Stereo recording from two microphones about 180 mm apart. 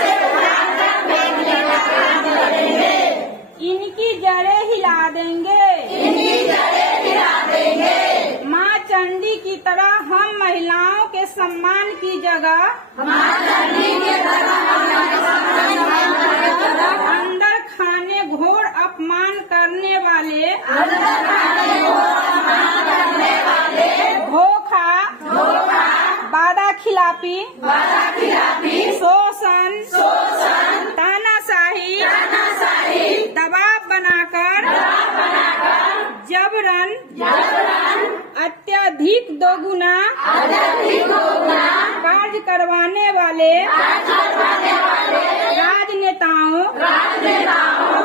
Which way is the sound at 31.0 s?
50° right (ahead or behind).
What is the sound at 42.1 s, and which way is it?
A woman's voice, 55° right (ahead or behind).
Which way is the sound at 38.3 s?
60° right (ahead or behind).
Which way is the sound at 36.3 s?
55° right (ahead or behind).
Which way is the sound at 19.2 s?
65° right (ahead or behind).